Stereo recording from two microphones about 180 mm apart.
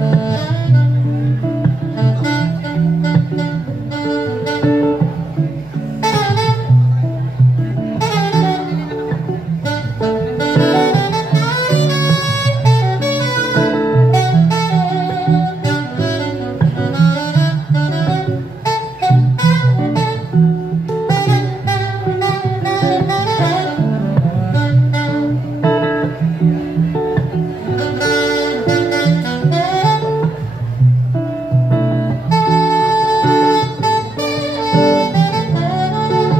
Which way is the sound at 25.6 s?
10° left (ahead or behind).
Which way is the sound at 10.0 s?
10° left (ahead or behind).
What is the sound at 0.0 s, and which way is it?
Music, 20° left (ahead or behind).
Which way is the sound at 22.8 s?
20° left (ahead or behind).